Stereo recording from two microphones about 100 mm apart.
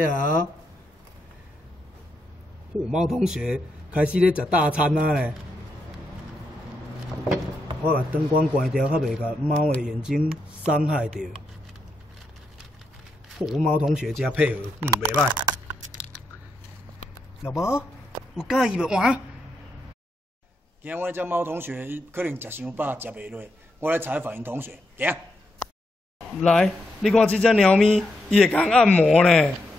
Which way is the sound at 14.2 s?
15° right (ahead or behind).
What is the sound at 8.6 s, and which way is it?
A man's voice, 5° right (ahead or behind).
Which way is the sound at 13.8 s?
Centre (ahead or behind).